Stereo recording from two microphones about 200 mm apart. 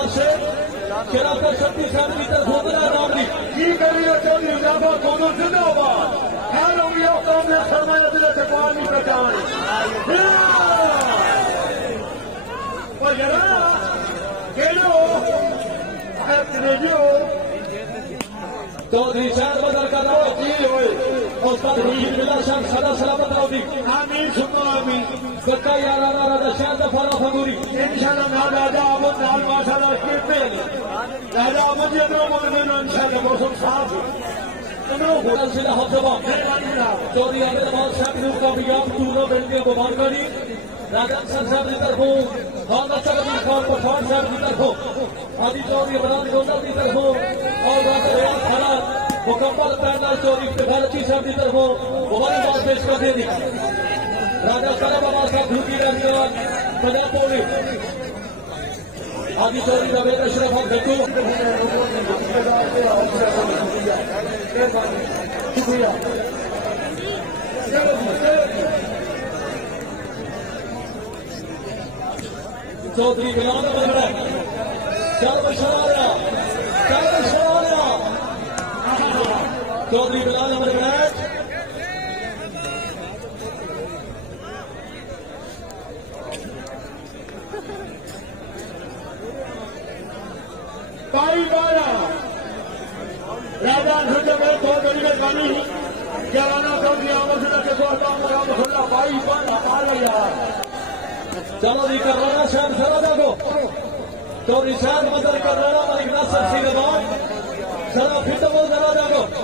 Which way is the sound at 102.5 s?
30° right (ahead or behind).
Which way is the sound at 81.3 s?
50° right (ahead or behind).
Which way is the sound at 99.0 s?
30° right (ahead or behind).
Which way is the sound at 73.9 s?
30° right (ahead or behind).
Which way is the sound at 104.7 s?
30° right (ahead or behind).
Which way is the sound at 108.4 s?
50° right (ahead or behind).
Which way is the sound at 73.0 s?
30° right (ahead or behind).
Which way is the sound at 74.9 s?
50° right (ahead or behind).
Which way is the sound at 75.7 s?
50° right (ahead or behind).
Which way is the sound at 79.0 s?
30° right (ahead or behind).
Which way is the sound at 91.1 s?
30° right (ahead or behind).